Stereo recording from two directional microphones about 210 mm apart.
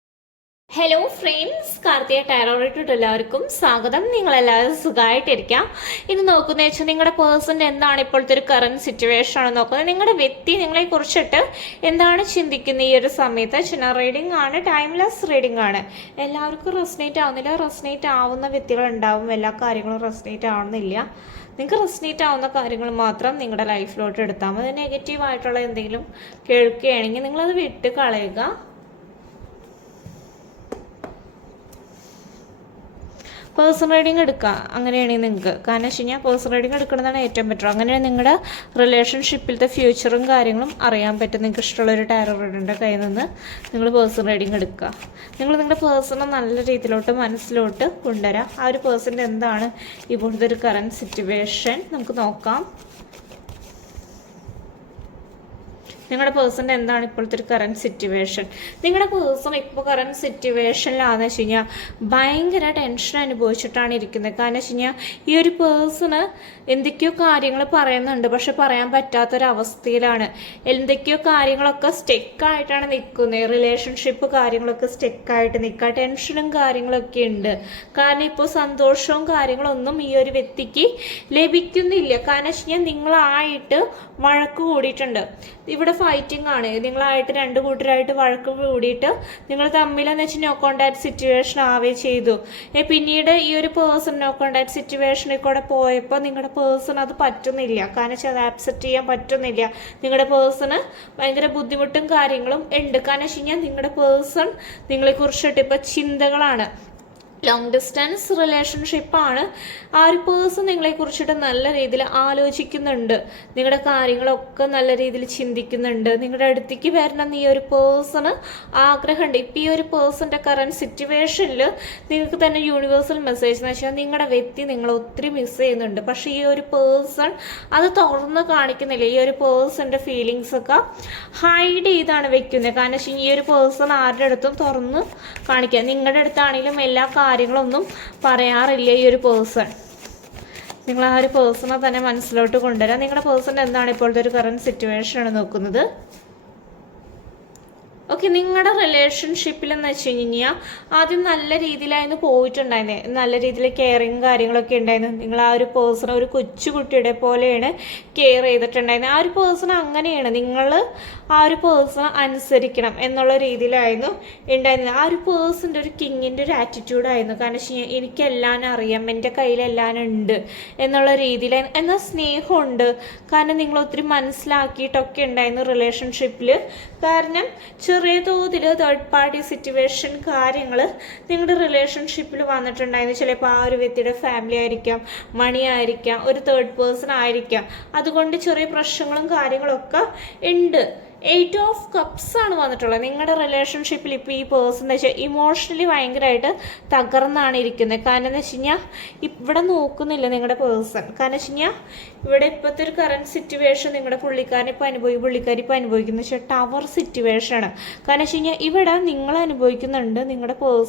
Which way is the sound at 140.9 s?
55° left (ahead or behind).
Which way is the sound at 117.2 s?
40° left (ahead or behind).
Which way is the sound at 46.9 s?
55° left (ahead or behind).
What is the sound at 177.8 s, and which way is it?
A woman's voice, 40° left (ahead or behind).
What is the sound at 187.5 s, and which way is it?
A woman's voice, 45° left (ahead or behind).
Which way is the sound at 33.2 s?
55° left (ahead or behind).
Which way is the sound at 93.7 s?
40° left (ahead or behind).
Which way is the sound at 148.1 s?
50° left (ahead or behind).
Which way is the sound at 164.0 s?
30° left (ahead or behind).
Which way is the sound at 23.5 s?
40° left (ahead or behind).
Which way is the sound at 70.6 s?
45° left (ahead or behind).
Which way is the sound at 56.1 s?
55° left (ahead or behind).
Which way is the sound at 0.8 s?
35° left (ahead or behind).